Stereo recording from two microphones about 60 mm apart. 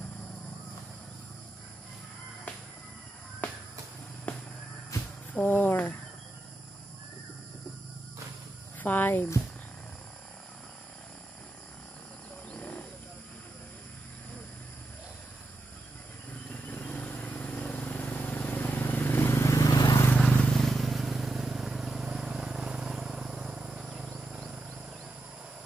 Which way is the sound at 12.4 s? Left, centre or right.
Left.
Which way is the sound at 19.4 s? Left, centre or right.
Left.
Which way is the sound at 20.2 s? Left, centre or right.
Centre.